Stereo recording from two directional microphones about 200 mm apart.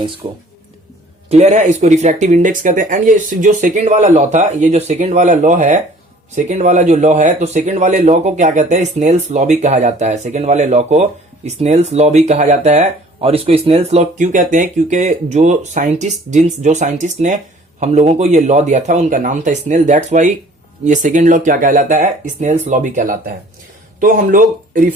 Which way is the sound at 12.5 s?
35° right (ahead or behind).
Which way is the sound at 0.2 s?
25° right (ahead or behind).